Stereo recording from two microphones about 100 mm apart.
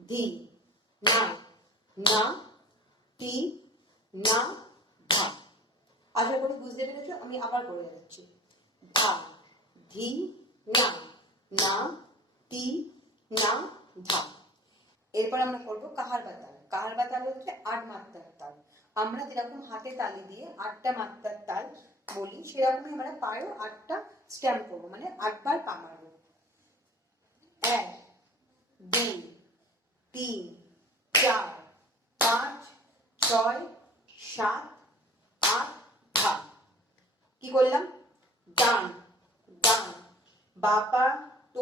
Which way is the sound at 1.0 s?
45° left (ahead or behind).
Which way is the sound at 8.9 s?
50° left (ahead or behind).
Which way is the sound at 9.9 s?
50° left (ahead or behind).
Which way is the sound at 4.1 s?
50° left (ahead or behind).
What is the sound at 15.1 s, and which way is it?
A woman's voice, 30° right (ahead or behind).